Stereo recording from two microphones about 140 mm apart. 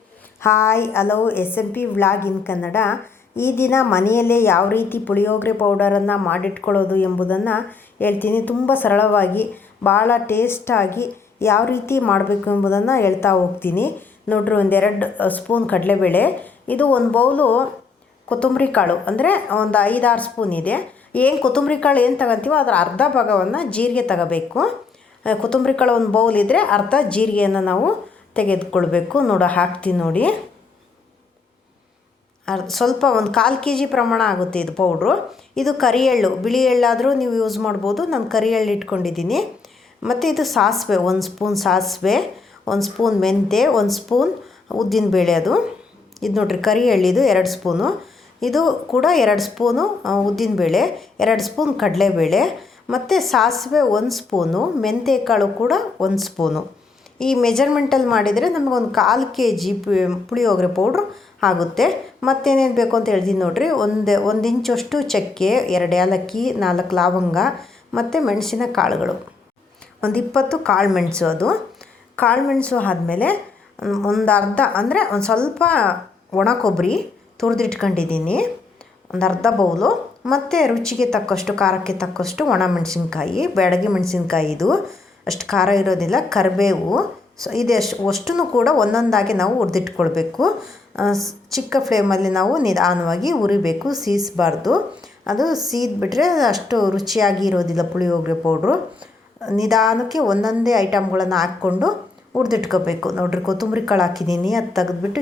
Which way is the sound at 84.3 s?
5° left (ahead or behind).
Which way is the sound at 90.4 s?
Centre (ahead or behind).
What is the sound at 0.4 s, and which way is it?
Speech, 20° left (ahead or behind).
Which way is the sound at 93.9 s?
25° right (ahead or behind).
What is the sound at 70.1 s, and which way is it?
A woman's voice, 5° left (ahead or behind).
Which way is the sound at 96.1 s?
Centre (ahead or behind).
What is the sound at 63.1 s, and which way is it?
Speech, centre (ahead or behind).